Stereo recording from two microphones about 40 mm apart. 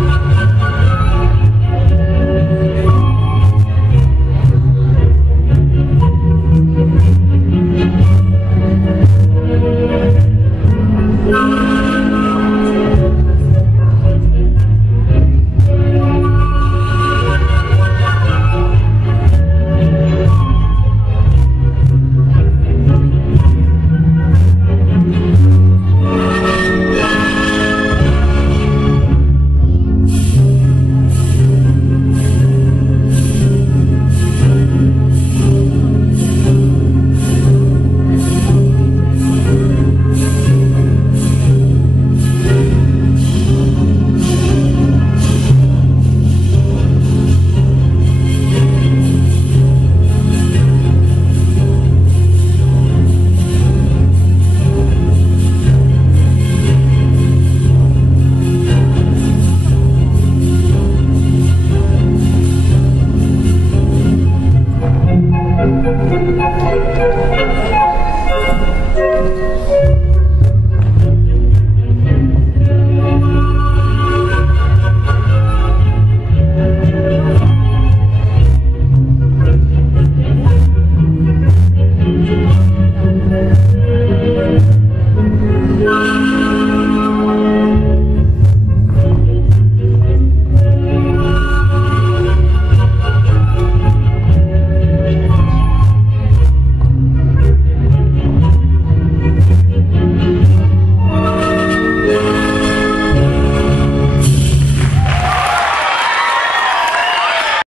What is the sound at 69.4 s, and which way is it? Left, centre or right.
Music, centre.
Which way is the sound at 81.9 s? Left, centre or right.
Left.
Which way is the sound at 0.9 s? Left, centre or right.
Left.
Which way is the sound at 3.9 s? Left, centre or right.
Centre.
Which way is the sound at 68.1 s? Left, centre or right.
Centre.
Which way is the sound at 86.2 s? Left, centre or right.
Left.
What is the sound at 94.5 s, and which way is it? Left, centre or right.
Music, left.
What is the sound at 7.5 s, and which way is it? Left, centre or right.
Music, left.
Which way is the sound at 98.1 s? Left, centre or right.
Left.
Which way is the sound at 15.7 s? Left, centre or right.
Left.